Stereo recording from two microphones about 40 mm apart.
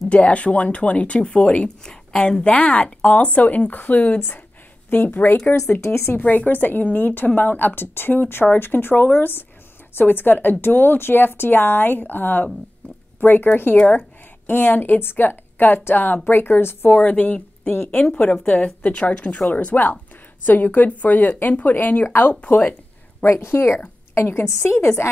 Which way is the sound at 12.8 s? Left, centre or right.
Left.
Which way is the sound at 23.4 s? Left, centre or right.
Left.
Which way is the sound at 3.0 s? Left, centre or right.
Left.